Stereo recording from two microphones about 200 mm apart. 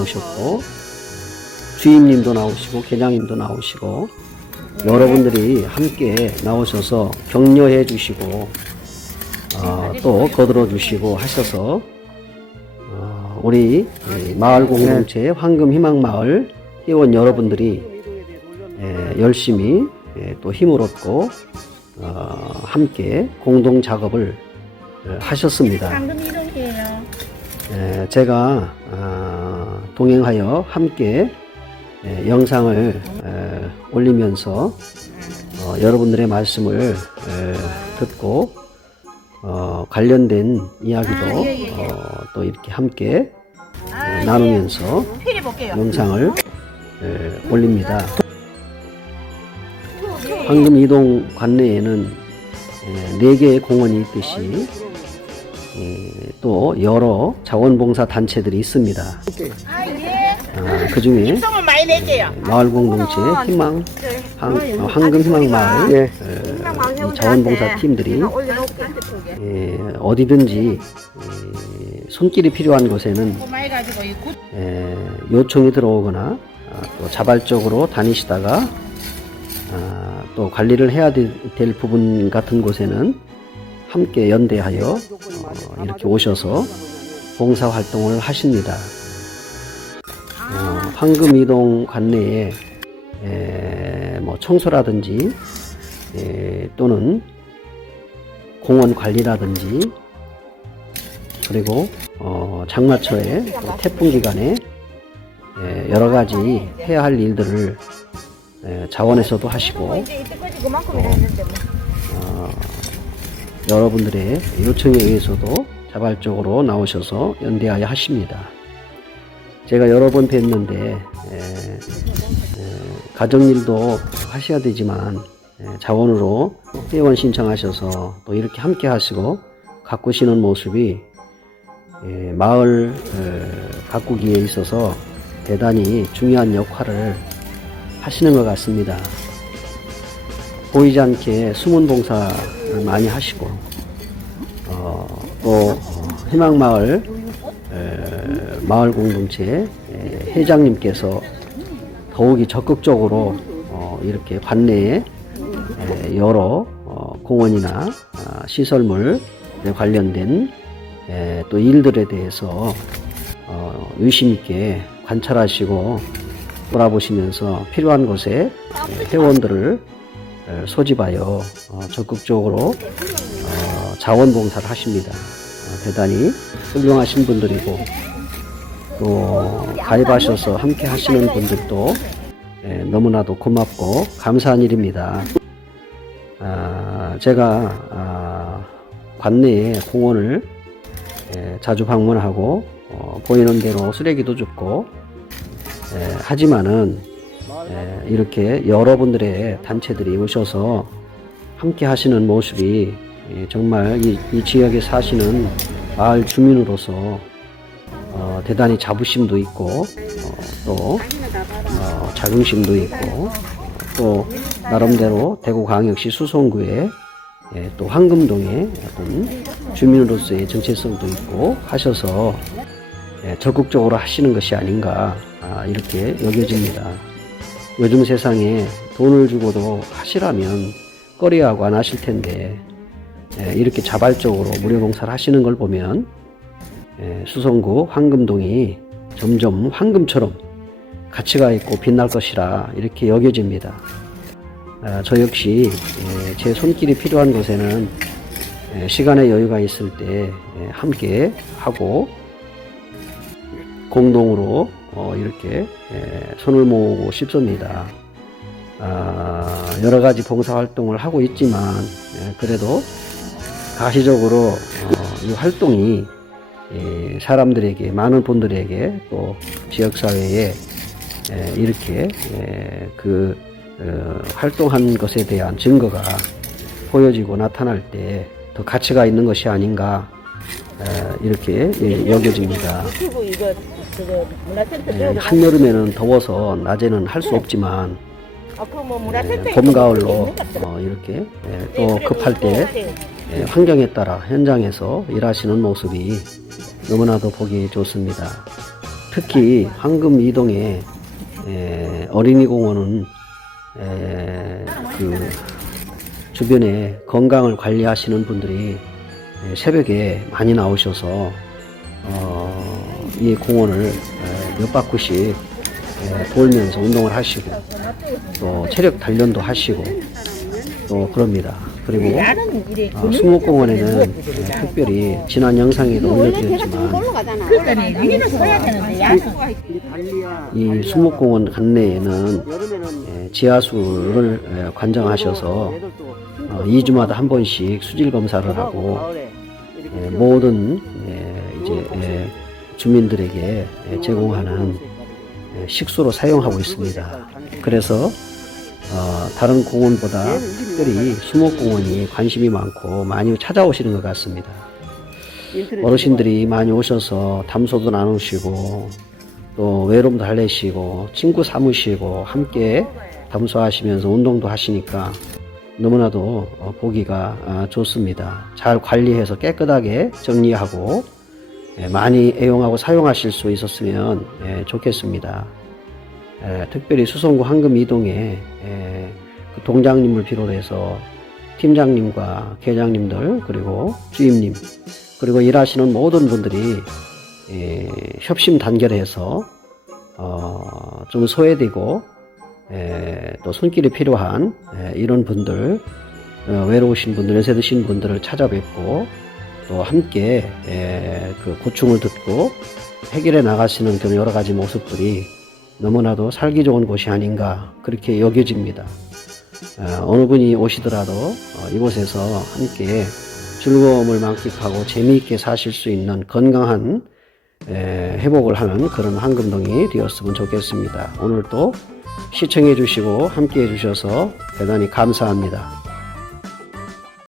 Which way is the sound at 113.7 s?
15° left (ahead or behind).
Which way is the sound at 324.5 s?
50° left (ahead or behind).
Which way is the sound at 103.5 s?
25° right (ahead or behind).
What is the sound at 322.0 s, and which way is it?
Speech, 45° left (ahead or behind).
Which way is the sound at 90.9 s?
5° left (ahead or behind).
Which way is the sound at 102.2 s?
5° left (ahead or behind).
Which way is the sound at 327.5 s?
55° left (ahead or behind).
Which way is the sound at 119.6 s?
5° left (ahead or behind).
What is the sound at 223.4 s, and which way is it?
Speech, 15° left (ahead or behind).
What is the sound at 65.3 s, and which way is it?
Speech, 15° left (ahead or behind).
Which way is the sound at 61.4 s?
35° right (ahead or behind).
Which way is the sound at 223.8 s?
Centre (ahead or behind).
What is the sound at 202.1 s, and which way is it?
Speech, 5° left (ahead or behind).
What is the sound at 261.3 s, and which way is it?
Speech, centre (ahead or behind).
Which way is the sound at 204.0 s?
30° right (ahead or behind).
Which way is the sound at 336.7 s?
Centre (ahead or behind).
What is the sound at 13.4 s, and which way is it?
A man's voice, 5° left (ahead or behind).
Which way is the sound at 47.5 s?
5° left (ahead or behind).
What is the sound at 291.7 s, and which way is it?
Speech, 15° left (ahead or behind).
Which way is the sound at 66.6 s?
15° left (ahead or behind).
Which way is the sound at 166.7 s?
10° left (ahead or behind).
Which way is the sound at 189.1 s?
5° left (ahead or behind).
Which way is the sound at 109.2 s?
25° right (ahead or behind).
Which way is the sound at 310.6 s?
20° left (ahead or behind).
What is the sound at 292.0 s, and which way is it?
Speech, 5° left (ahead or behind).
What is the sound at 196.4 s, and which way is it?
Speech, centre (ahead or behind).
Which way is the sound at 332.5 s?
Centre (ahead or behind).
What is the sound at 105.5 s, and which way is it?
Speech, centre (ahead or behind).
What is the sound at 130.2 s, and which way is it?
Speech, 5° left (ahead or behind).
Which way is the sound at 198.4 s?
5° left (ahead or behind).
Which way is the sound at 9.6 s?
5° left (ahead or behind).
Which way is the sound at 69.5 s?
5° left (ahead or behind).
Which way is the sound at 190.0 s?
Centre (ahead or behind).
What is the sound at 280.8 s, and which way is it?
Speech, centre (ahead or behind).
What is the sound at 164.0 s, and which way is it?
Speech, centre (ahead or behind).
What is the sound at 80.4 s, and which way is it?
Speech, 5° left (ahead or behind).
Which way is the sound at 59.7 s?
50° right (ahead or behind).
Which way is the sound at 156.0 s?
5° left (ahead or behind).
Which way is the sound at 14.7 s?
5° right (ahead or behind).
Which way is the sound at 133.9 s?
Centre (ahead or behind).